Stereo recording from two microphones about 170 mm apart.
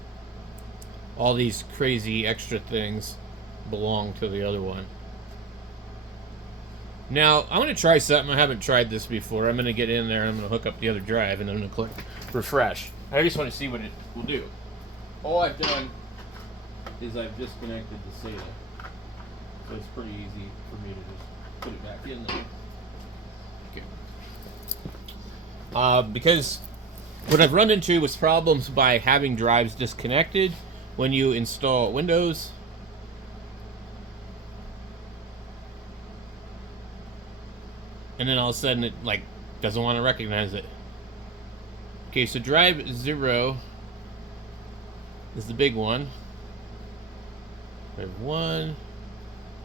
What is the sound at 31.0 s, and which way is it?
Speech, 50° right (ahead or behind).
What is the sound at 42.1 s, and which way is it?
Speech, 50° right (ahead or behind).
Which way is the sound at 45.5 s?
45° right (ahead or behind).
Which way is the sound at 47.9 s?
45° right (ahead or behind).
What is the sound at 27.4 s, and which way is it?
Speech, 50° right (ahead or behind).